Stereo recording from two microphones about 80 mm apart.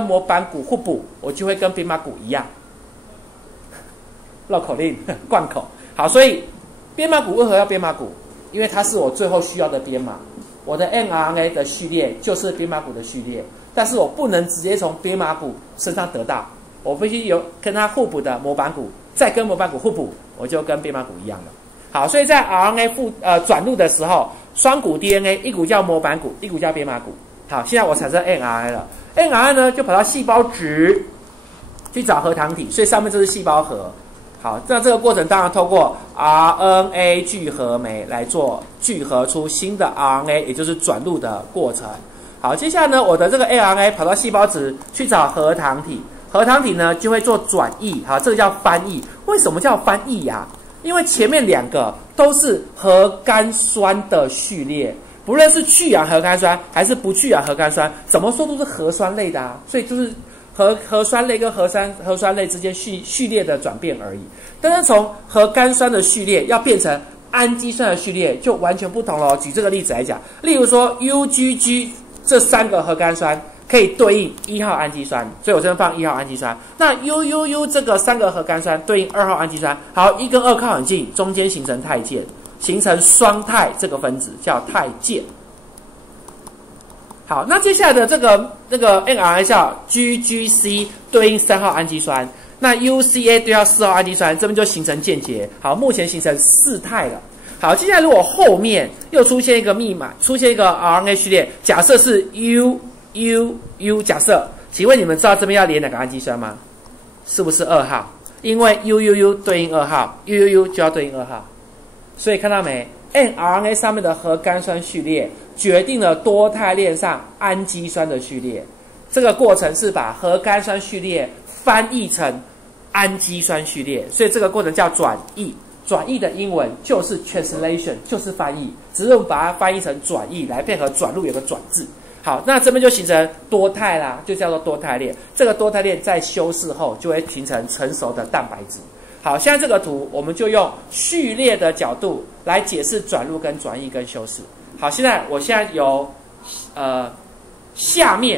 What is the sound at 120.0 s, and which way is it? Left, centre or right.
A man's voice, right.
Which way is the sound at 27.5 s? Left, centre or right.
Right.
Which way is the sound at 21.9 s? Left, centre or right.
Right.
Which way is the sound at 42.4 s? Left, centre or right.
Right.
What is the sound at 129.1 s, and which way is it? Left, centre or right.
Speech, right.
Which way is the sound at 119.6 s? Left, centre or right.
Right.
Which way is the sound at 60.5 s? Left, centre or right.
Right.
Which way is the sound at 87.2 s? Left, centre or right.
Right.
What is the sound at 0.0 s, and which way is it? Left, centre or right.
A woman's voice, right.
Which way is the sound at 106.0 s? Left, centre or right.
Right.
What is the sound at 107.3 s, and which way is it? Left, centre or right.
A man's voice, centre.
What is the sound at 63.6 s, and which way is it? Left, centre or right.
A woman's voice, right.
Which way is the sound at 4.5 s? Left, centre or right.
Right.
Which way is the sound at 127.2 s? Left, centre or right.
Right.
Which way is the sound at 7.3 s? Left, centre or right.
Right.